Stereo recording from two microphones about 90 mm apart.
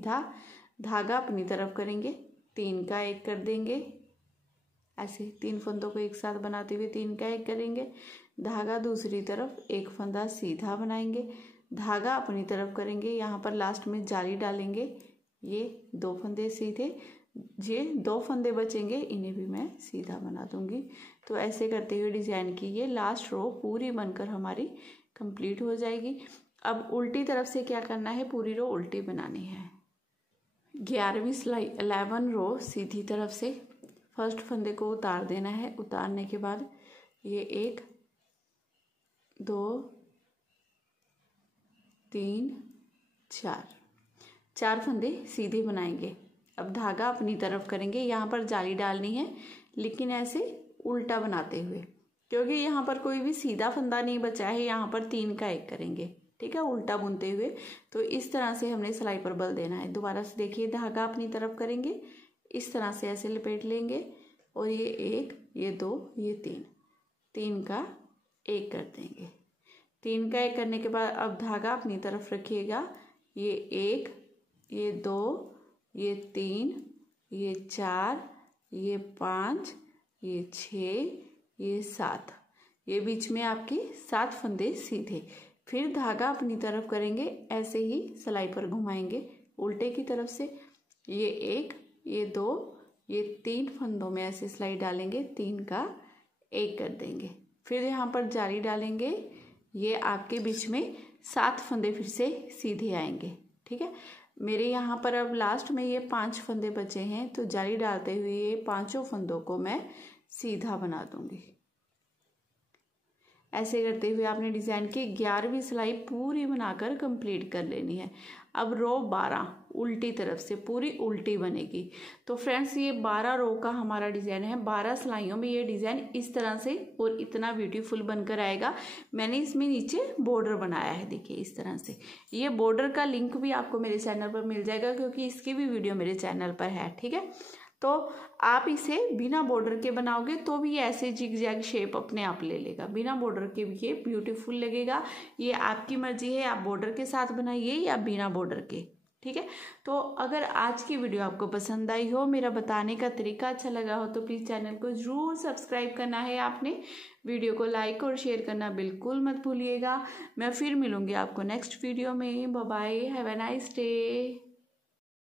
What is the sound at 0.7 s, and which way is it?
A woman's voice, 25° left (ahead or behind).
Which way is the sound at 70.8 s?
25° left (ahead or behind).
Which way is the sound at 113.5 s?
20° left (ahead or behind).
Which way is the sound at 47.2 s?
10° left (ahead or behind).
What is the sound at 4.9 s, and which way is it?
A woman's voice, 20° left (ahead or behind).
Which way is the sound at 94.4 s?
25° left (ahead or behind).